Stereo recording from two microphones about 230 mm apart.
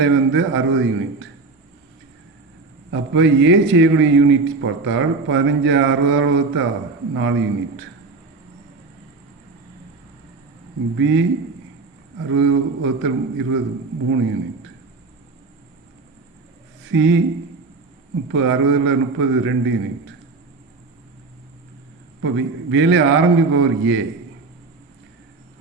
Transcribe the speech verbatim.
வந்து அறுபது யூனிட். அப்போ ஏ செய்யக்கூடிய யூனிட் பார்த்தால் பதினஞ்சு அறுபதால் வகுத்தா நாலு யூனிட், பி அறுபது வகுத்தல் இருபது மூணு யூனிட், சி முப்பது அறுபதில் முப்பது ரெண்டு யூனிட். இப்போ வேலை ஆரம்பிப்பவர் ஏ.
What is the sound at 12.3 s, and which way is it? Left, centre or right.
A man's voice, right.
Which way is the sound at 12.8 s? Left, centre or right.
Right.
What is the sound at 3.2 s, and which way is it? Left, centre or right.
A man's voice, right.